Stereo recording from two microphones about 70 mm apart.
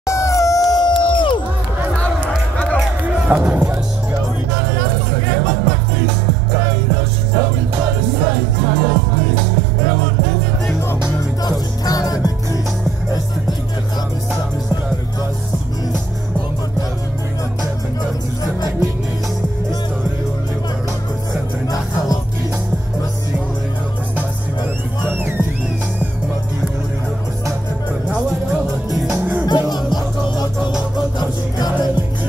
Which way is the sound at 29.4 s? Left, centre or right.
Left.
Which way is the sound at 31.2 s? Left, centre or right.
Left.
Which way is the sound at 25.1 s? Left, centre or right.
Right.